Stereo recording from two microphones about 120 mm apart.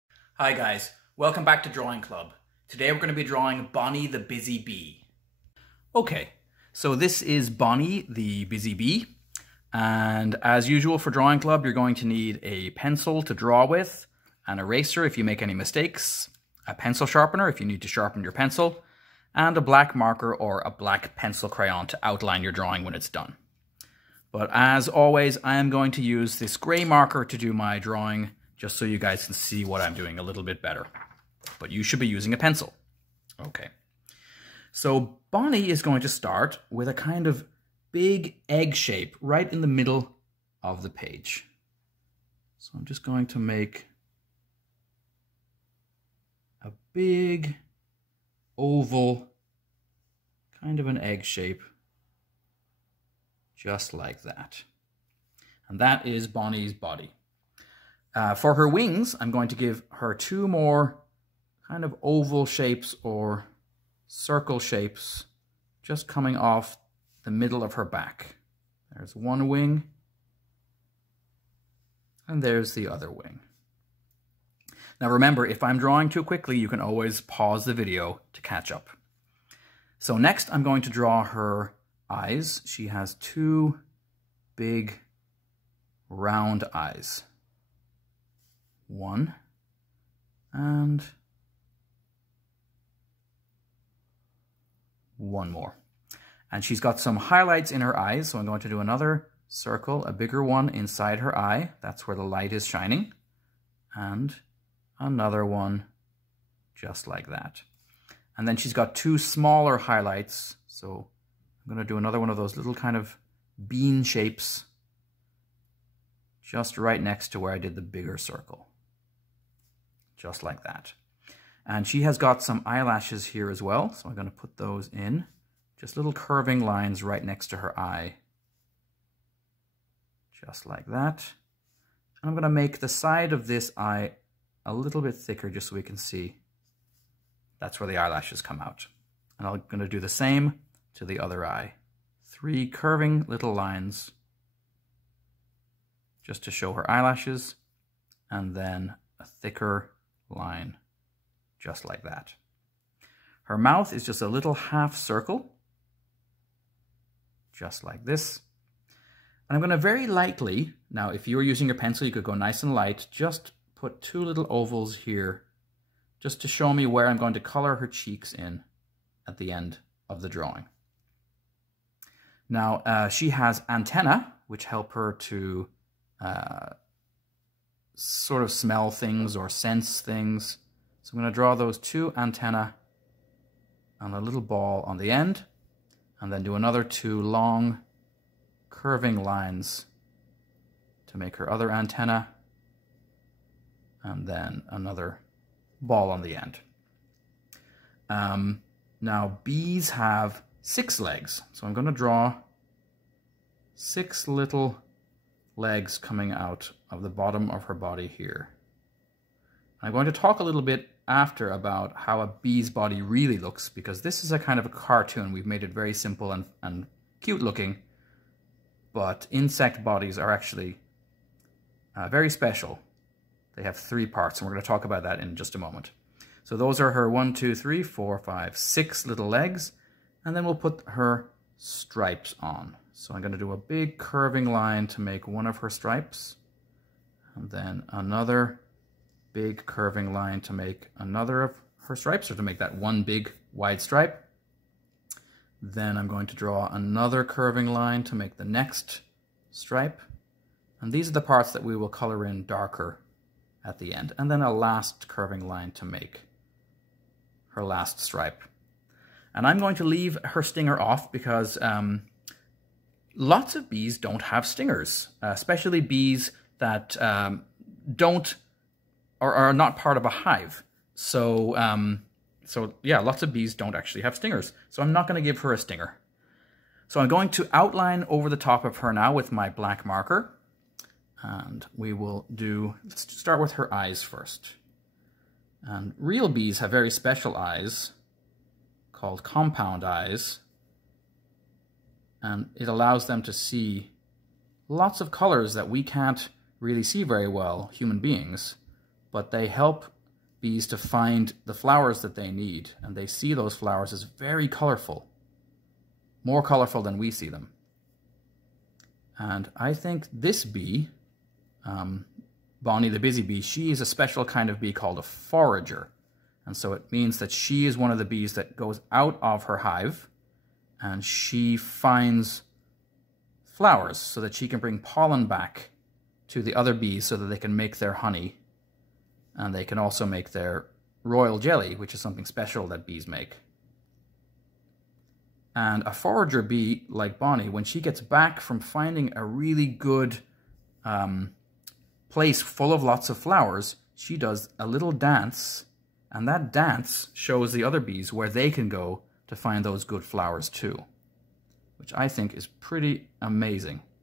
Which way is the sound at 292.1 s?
35° right (ahead or behind).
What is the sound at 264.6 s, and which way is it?
Speech, 20° right (ahead or behind).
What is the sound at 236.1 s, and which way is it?
Speech, 30° right (ahead or behind).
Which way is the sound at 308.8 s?
35° right (ahead or behind).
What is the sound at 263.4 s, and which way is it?
Speech, 15° right (ahead or behind).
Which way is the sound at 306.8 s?
30° right (ahead or behind).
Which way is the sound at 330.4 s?
30° right (ahead or behind).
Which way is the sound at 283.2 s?
35° right (ahead or behind).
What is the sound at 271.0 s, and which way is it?
Speech, centre (ahead or behind).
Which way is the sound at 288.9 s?
45° right (ahead or behind).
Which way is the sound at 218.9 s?
30° right (ahead or behind).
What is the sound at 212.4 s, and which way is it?
Speech, 35° right (ahead or behind).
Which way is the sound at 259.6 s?
20° right (ahead or behind).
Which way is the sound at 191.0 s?
30° right (ahead or behind).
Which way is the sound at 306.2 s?
35° right (ahead or behind).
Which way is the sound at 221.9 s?
25° right (ahead or behind).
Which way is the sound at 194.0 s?
30° right (ahead or behind).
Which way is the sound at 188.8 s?
30° right (ahead or behind).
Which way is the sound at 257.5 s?
30° right (ahead or behind).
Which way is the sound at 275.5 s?
5° right (ahead or behind).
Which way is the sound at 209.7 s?
35° right (ahead or behind).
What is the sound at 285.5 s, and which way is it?
Speech, 40° right (ahead or behind).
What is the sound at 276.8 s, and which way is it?
Speech, 20° right (ahead or behind).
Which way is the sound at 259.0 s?
20° right (ahead or behind).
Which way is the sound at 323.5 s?
30° right (ahead or behind).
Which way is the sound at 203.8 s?
35° right (ahead or behind).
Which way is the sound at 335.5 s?
30° right (ahead or behind).